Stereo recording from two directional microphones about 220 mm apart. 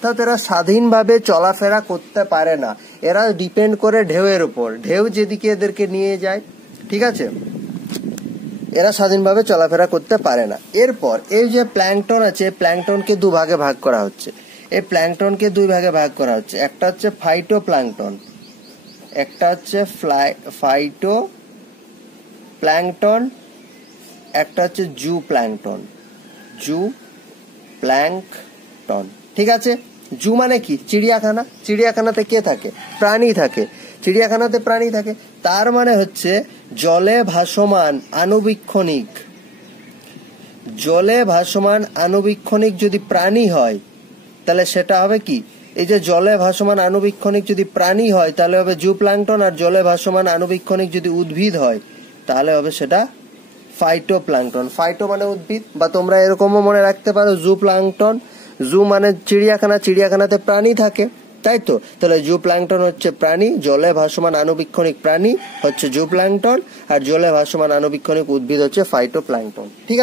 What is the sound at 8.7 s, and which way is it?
Speech, 25° right (ahead or behind).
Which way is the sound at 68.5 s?
20° right (ahead or behind).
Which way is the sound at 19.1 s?
30° right (ahead or behind).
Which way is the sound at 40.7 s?
35° right (ahead or behind).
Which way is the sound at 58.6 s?
10° right (ahead or behind).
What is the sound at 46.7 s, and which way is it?
Speech, 30° right (ahead or behind).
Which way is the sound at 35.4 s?
30° right (ahead or behind).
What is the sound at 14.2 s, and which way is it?
Speech, 40° right (ahead or behind).